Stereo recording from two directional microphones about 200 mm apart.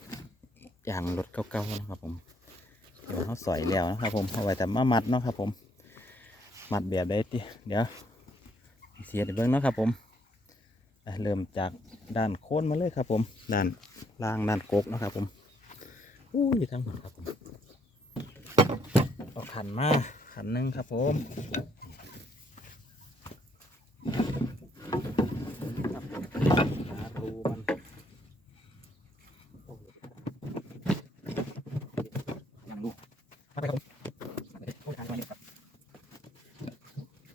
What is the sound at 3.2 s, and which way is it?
Speech, 15° left (ahead or behind).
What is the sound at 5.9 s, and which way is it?
Sniff, 10° left (ahead or behind).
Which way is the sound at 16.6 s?
35° left (ahead or behind).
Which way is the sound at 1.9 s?
15° left (ahead or behind).